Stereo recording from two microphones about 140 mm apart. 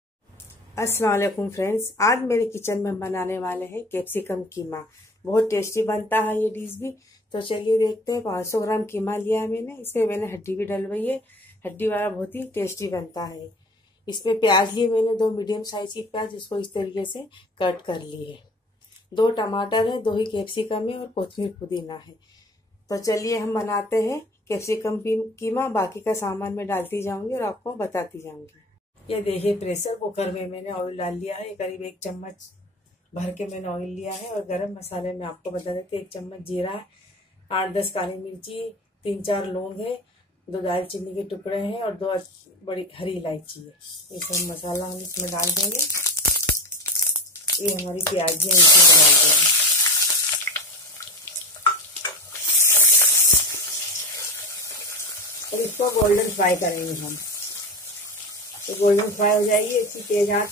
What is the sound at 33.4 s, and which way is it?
A woman's voice, 55° left (ahead or behind).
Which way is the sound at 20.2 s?
35° left (ahead or behind).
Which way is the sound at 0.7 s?
20° left (ahead or behind).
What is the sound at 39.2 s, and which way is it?
Speech, 40° left (ahead or behind).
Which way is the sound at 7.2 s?
35° left (ahead or behind).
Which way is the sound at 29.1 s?
50° left (ahead or behind).